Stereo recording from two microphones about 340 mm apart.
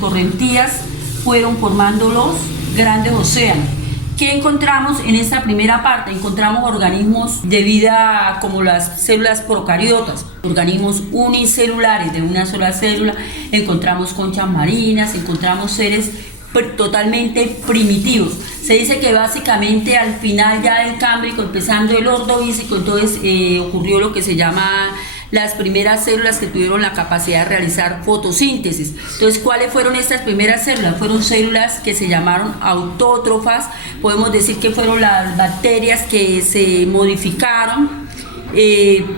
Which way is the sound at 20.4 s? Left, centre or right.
Right.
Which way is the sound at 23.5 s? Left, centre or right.
Right.